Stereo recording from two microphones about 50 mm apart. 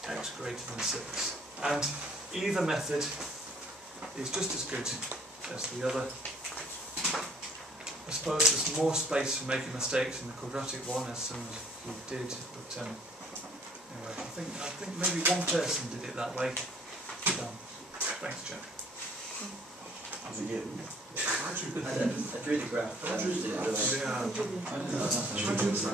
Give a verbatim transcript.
chaos greater than six. And either method is just as good as the other. I suppose there's more space for making mistakes in the quadratic one, as some of you did, but um, anyway, I think I think maybe one person did it that way. So, thanks, Jack. Was it you? I drew the graph. I drew the graph.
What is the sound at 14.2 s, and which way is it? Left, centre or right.
Speech, centre.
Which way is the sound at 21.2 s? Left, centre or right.
Right.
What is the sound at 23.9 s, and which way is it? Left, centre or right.
Speech, centre.